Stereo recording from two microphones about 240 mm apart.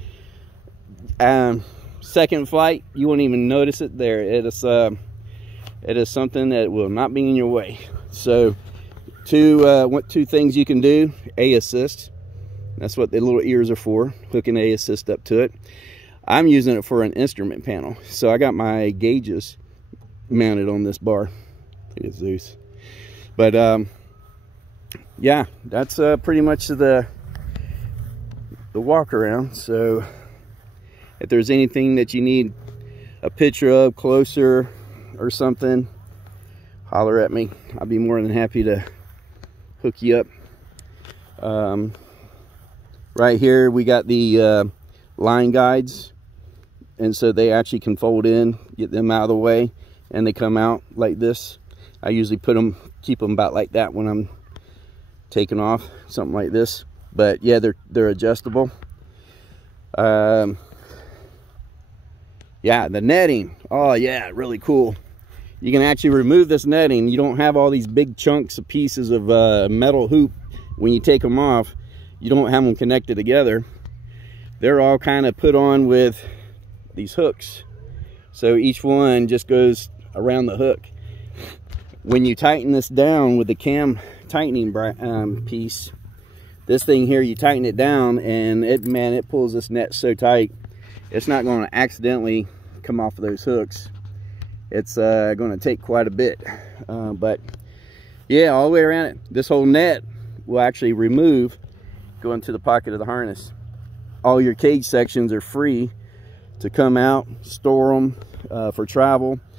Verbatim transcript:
Um, second flight, you won't even notice it there. It is, uh, it is something that will not be in your way. So, two, uh, what two things you can do: A assist. That's what the little ears are for, hooking A assist up to it. I'm using it for an instrument panel. So I got my gauges mounted on this bar. Look at Zeus. But um, yeah, that's uh, pretty much the the walk around. So if there's anything that you need a picture of closer or something, holler at me. I'll be more than happy to hook you up. Um, right here we got the uh, line guides, and so they actually can fold in, get them out of the way, and they come out like this. I usually put them, keep them about like that when I'm taking off, something like this. But yeah, they're they're adjustable. Um, yeah, the netting. Oh yeah, really cool. You can actually remove this netting. You don't have all these big chunks of pieces of uh, metal hoop. When you take them off, you don't have them connected together. They're all kind of put on with these hooks. So each one just goes around the hook. When you tighten this down with the cam tightening um, piece, this thing here, you tighten it down, and it, man, it pulls this net so tight, it's not going to accidentally come off of those hooks. It's uh, going to take quite a bit. Uh, but yeah, all the way around it, this whole net will actually remove, go into the pocket of the harness. All your cage sections are free to come out, store them uh, for travel.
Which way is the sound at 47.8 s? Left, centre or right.
Centre.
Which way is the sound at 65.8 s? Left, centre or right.
Centre.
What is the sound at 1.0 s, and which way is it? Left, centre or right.
Speech, centre.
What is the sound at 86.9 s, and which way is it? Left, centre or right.
Speech, left.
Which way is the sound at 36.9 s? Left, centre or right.
Centre.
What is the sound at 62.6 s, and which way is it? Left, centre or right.
Speech, centre.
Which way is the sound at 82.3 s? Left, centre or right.
Centre.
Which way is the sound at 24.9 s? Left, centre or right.
Centre.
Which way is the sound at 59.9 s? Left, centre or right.
Centre.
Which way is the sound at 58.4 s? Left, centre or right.
Centre.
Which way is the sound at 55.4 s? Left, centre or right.
Centre.